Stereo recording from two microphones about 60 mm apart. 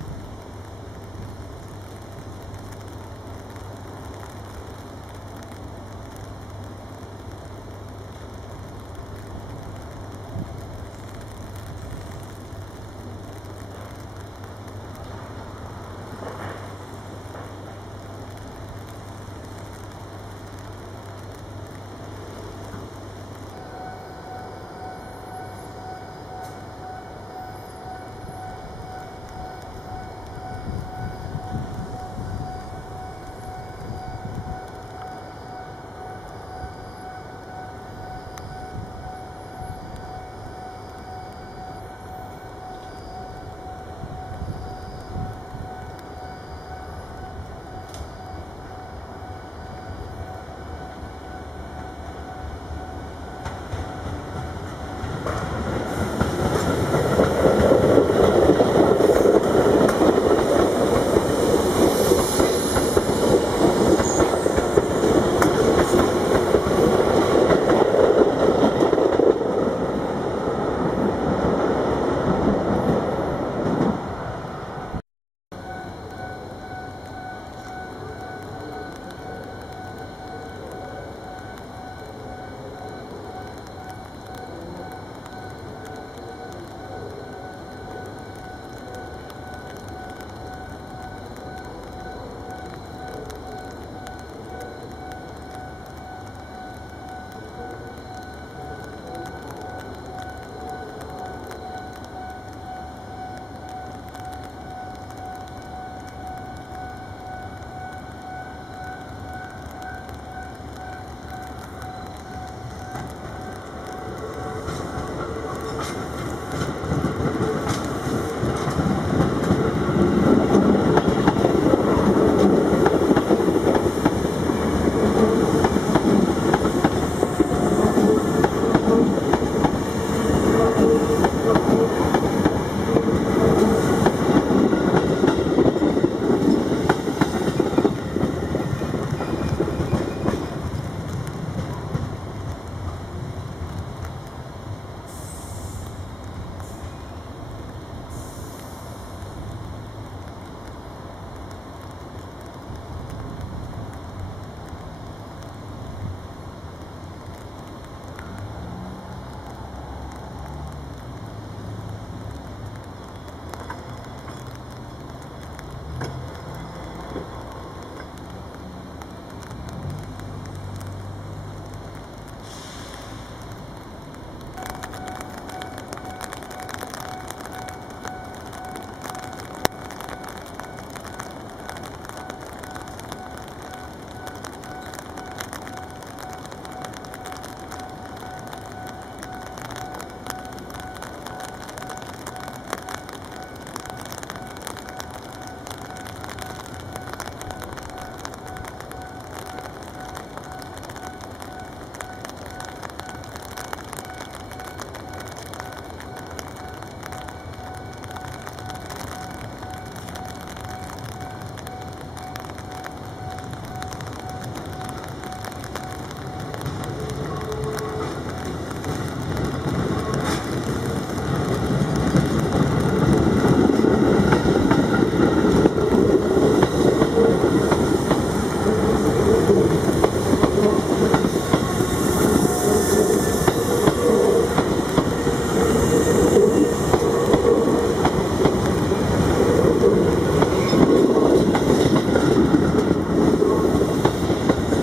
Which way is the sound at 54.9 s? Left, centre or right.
Centre.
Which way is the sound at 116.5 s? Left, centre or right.
Centre.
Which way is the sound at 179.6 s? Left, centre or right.
Centre.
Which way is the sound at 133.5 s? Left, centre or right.
Centre.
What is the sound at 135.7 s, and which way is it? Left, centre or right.
Vehicle, centre.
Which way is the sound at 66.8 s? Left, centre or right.
Left.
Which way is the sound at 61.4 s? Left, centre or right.
Centre.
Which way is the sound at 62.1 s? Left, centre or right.
Left.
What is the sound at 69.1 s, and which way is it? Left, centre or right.
Vehicle, centre.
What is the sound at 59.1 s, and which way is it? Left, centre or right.
Vehicle, centre.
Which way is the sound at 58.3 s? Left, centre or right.
Centre.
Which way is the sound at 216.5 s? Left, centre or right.
Centre.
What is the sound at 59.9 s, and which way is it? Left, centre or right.
Train, left.